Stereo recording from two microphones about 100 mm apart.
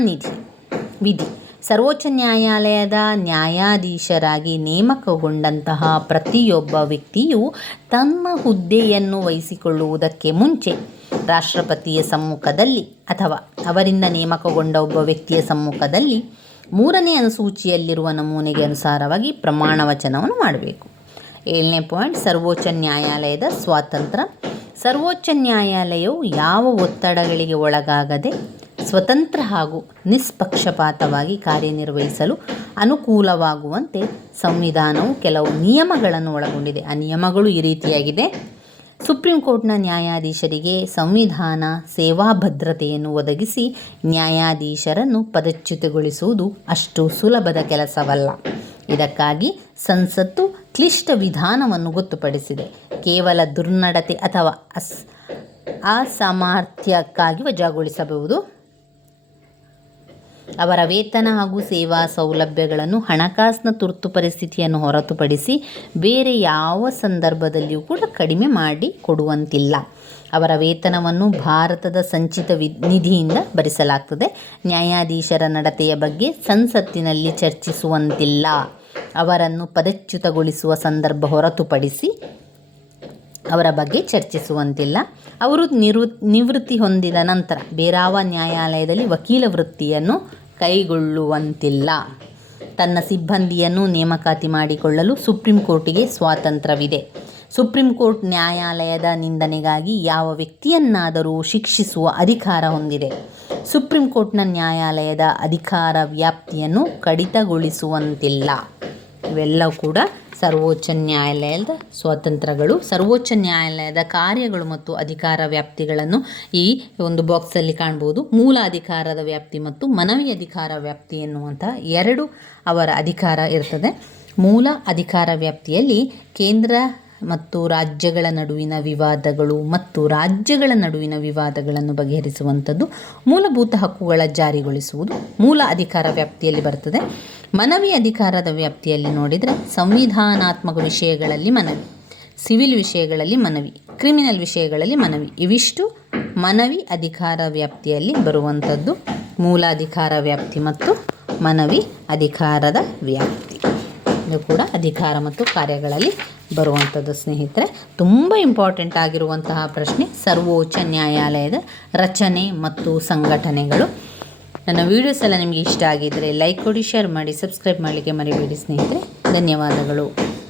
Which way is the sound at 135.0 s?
20° left (ahead or behind).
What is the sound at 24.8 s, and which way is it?
A woman's voice, 20° left (ahead or behind).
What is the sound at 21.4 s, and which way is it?
A woman's voice, 30° left (ahead or behind).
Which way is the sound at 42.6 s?
25° left (ahead or behind).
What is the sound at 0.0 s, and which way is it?
Speech, 30° left (ahead or behind).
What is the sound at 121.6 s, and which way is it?
A woman's voice, 25° left (ahead or behind).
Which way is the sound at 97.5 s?
30° left (ahead or behind).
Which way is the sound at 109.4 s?
25° left (ahead or behind).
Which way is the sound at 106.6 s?
25° left (ahead or behind).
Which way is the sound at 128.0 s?
35° left (ahead or behind).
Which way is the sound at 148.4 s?
20° left (ahead or behind).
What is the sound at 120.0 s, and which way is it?
A woman's voice, 40° left (ahead or behind).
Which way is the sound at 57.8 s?
35° left (ahead or behind).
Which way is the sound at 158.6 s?
20° left (ahead or behind).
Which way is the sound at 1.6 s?
25° left (ahead or behind).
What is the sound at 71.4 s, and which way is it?
A woman's voice, 35° left (ahead or behind).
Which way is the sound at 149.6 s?
35° left (ahead or behind).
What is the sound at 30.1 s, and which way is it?
A woman's voice, 25° left (ahead or behind).